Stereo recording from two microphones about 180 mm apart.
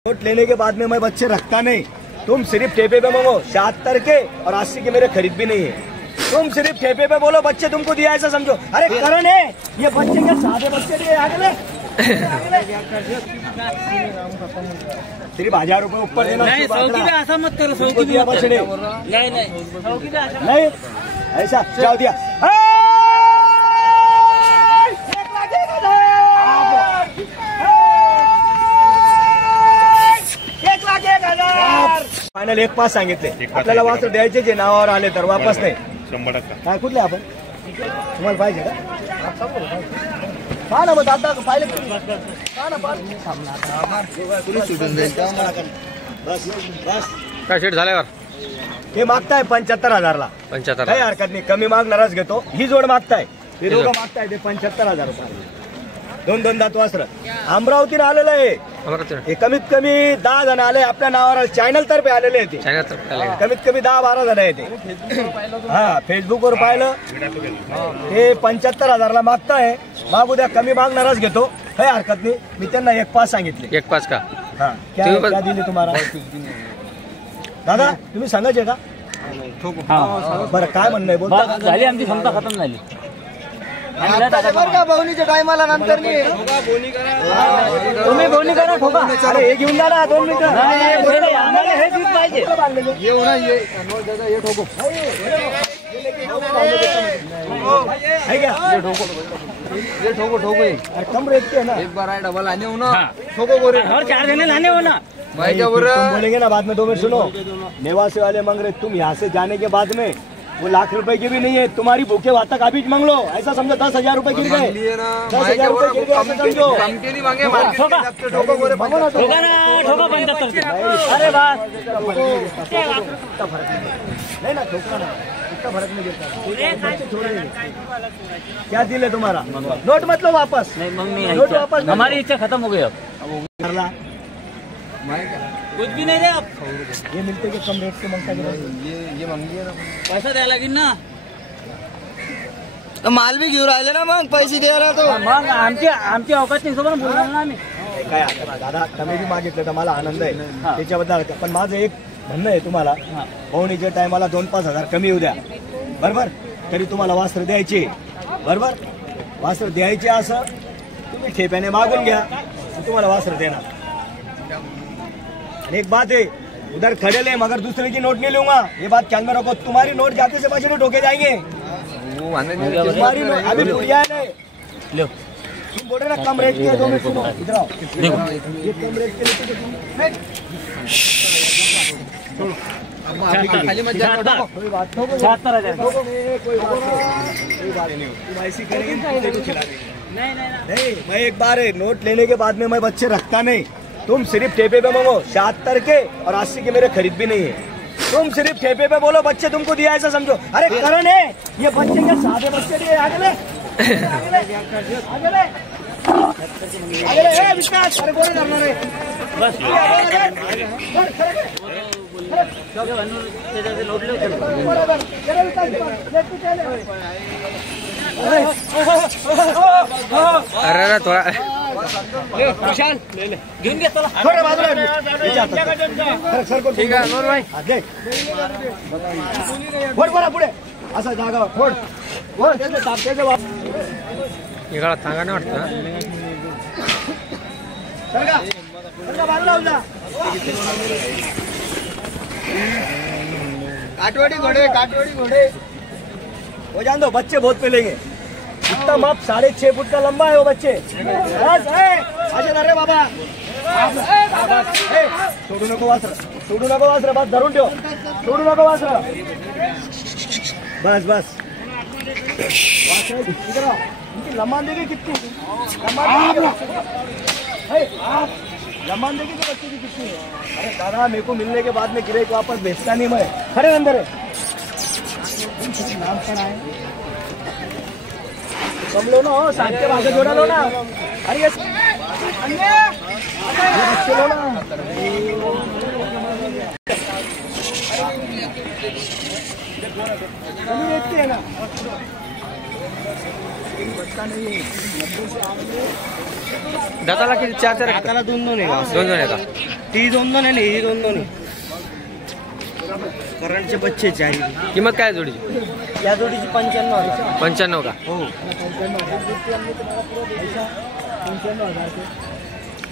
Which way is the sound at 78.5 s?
10° left (ahead or behind).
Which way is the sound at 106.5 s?
25° left (ahead or behind).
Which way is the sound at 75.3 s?
15° left (ahead or behind).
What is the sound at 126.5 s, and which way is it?
A man's voice, 15° right (ahead or behind).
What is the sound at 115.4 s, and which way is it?
Speech, 10° left (ahead or behind).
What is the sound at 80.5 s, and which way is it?
A man's voice, 20° left (ahead or behind).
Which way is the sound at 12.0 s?
5° left (ahead or behind).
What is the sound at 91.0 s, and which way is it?
Speech, 30° left (ahead or behind).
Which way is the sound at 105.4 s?
5° left (ahead or behind).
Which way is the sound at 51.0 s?
15° left (ahead or behind).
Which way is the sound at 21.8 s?
20° left (ahead or behind).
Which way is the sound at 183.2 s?
50° right (ahead or behind).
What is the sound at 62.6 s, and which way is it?
Speech, centre (ahead or behind).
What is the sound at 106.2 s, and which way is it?
Speech, 40° left (ahead or behind).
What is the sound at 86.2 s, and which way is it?
Speech, 60° left (ahead or behind).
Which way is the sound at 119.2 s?
55° left (ahead or behind).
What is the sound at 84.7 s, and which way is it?
A man's voice, 15° right (ahead or behind).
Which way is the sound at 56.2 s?
60° left (ahead or behind).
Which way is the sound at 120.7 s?
10° left (ahead or behind).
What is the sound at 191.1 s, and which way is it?
Speech, 60° left (ahead or behind).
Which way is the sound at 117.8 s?
40° left (ahead or behind).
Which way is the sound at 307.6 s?
Centre (ahead or behind).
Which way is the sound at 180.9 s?
5° left (ahead or behind).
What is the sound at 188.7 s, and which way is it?
Speech, 60° left (ahead or behind).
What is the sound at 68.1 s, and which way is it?
A man's voice, 15° left (ahead or behind).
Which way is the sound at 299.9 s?
65° left (ahead or behind).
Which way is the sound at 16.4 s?
70° left (ahead or behind).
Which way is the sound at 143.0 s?
30° left (ahead or behind).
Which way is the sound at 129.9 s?
5° left (ahead or behind).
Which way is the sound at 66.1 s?
10° left (ahead or behind).